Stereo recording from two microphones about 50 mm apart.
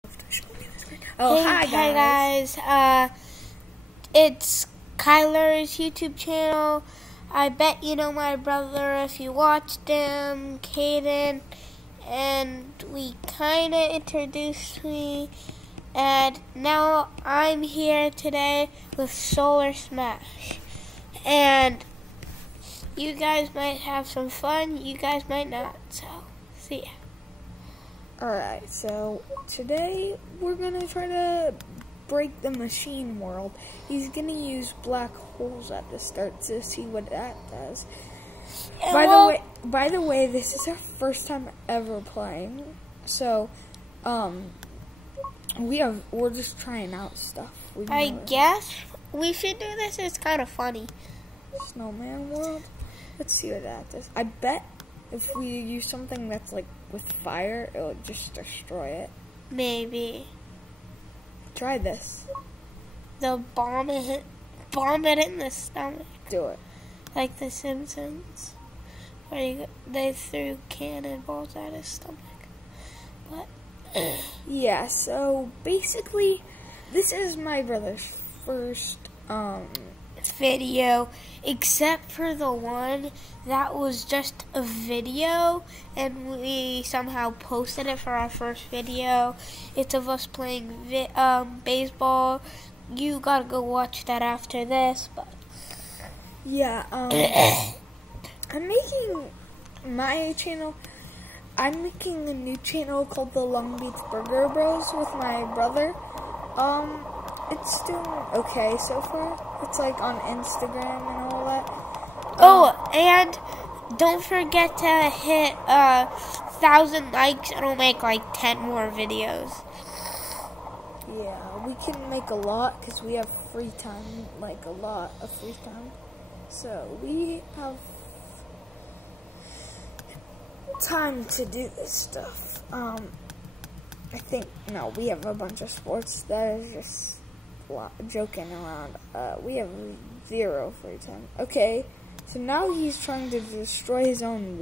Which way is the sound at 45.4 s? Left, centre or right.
Left.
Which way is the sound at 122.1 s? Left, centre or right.
Left.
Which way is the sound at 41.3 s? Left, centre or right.
Left.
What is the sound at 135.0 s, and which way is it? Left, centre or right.
A woman's voice, left.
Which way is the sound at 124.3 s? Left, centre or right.
Left.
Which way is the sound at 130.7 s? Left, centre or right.
Left.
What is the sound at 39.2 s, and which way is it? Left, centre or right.
Speech, left.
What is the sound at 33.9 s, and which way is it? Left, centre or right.
Speech, left.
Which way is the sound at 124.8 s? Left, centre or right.
Left.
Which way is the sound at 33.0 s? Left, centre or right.
Left.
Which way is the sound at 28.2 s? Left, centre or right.
Left.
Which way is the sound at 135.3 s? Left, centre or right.
Left.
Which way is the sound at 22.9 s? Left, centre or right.
Centre.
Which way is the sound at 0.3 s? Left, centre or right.
Left.